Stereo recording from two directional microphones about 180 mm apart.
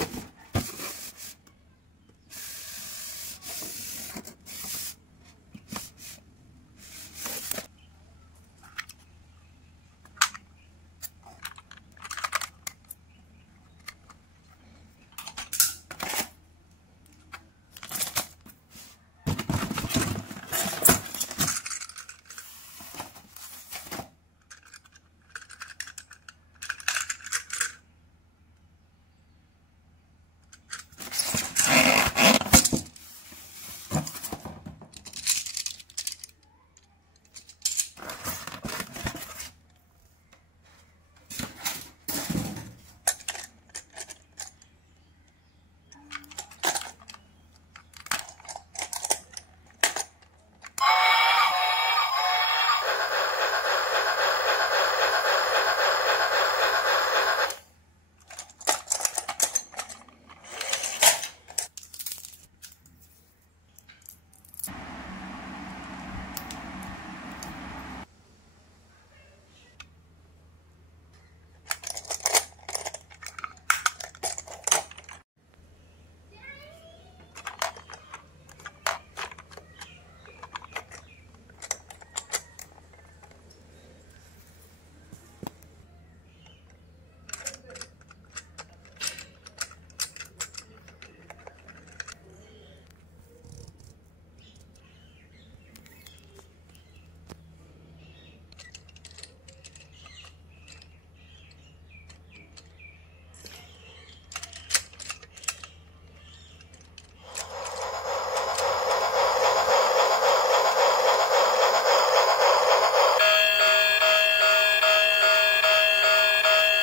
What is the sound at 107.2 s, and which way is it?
Printer, 20° left (ahead or behind).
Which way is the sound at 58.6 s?
15° left (ahead or behind).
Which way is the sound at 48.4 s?
20° right (ahead or behind).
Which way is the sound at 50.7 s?
5° left (ahead or behind).